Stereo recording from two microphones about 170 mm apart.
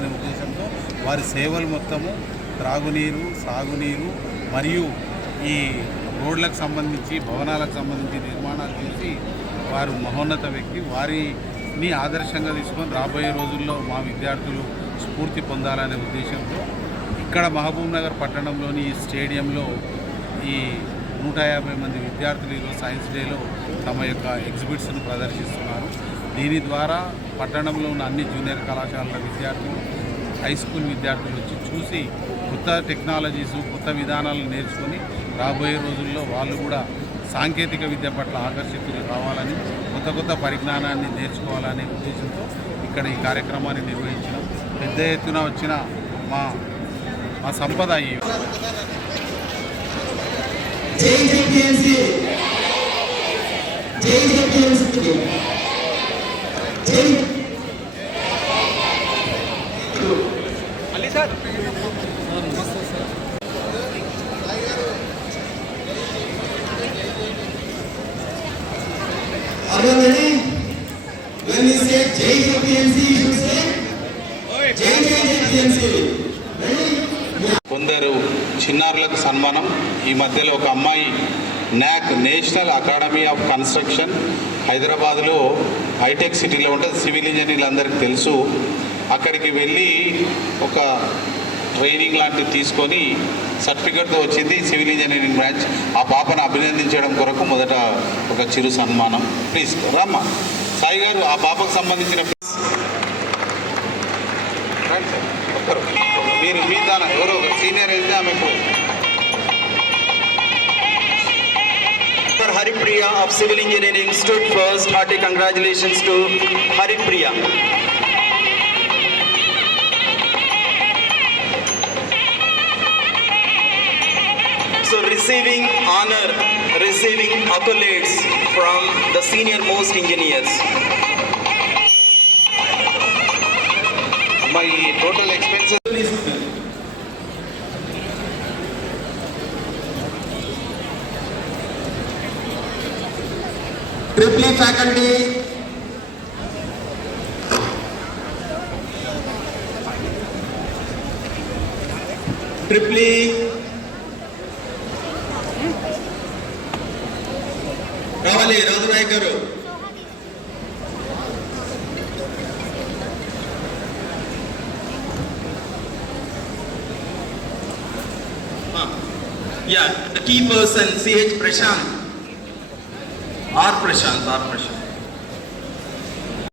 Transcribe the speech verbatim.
ఉద్దేశంతో వారి సేవలు మొత్తము త్రాగునీరు, సాగునీరు మరియు ఈ రోడ్లకు సంబంధించి భవనాలకు సంబంధించి నిర్మాణాలు చేసి వారు మహోన్నత వ్యక్తి. వారిని ఆదర్శంగా తీసుకొని రాబోయే రోజుల్లో మా విద్యార్థులు స్ఫూర్తి పొందాలనే ఉద్దేశంతో ఇక్కడ మహబూబ్ నగర్ పట్టణంలోని ఈ స్టేడియంలో ఈ నూట యాభై మంది విద్యార్థులు ఈరోజు సైన్స్ డేలో తమ యొక్క ఎగ్జిబిట్స్ను ప్రదర్శిస్తున్నారు. దీని ద్వారా పట్టణంలో ఉన్న అన్ని జూనియర్ కళాశాలల విద్యార్థులు, హై స్కూల్ విద్యార్థులు వచ్చి చూసి కొత్త టెక్నాలజీస్, కొత్త విధానాలను నేర్చుకొని రాబోయే రోజుల్లో వాళ్ళు కూడా సాంకేతిక విద్య పట్ల ఆకర్షితులు కావాలని, కొత్త కొత్త పరిజ్ఞానాన్ని నేర్చుకోవాలనే ఉద్దేశంతో ఇక్కడ ఈ కార్యక్రమాన్ని నిర్వహించడం. పెద్ద ఎత్తున వచ్చిన మా మా సంపద ఈ when we say Jai J P M C, you should say Jai Jai J P M C. కొందరు చిన్నారులకు సన్మానం. ఈ మధ్యలో ఒక అమ్మాయి నాక్ నేషనల్ అకాడమీ ఆఫ్ కన్స్ట్రక్షన్ హైదరాబాద్లో హైటెక్ సిటీలో ఉంటుంది, సివిల్ ఇంజనీర్లు అందరికీ తెలుసు. అక్కడికి వెళ్ళి ఒక ట్రైనింగ్ లాంటివి తీసుకొని సర్టిఫికేట్తో వచ్చింది సివిల్ ఇంజనీరింగ్ బ్రాంచ్. ఆ పాపను అభినందించడం కొరకు మొదట ఒక చిరు సన్మానం. ప్లీజ్ రామ్మా సాయి గారు, ఆ పాపకు సంబంధించిన మీరు మీ దాన ఎవరో సీనియర్ అయితే ఆమెకు Haripriya of Civil Engineering stood first. Hearty congratulations to Haripriya. So receiving honor, receiving accolades from the senior most engineers. My total expenses Triple faculty Triple రావాలి రాజునాయక్ గారు. Yeah, the key person C H Prashant. R Prashant, R Prashant.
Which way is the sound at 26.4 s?
5° right (ahead or behind).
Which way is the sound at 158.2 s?
75° left (ahead or behind).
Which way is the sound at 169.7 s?
30° left (ahead or behind).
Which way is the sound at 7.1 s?
5° right (ahead or behind).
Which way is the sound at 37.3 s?
5° right (ahead or behind).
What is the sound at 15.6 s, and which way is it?
Speech, 5° right (ahead or behind).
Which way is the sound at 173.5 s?
10° left (ahead or behind).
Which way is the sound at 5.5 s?
5° left (ahead or behind).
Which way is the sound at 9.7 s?
10° right (ahead or behind).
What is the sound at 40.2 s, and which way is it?
Speech, 5° right (ahead or behind).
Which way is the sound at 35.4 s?
5° right (ahead or behind).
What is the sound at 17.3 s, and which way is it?
Speech, 10° right (ahead or behind).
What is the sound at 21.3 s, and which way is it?
Speech, 10° right (ahead or behind).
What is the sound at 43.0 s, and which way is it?
Speech, 5° right (ahead or behind).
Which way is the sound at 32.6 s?
5° right (ahead or behind).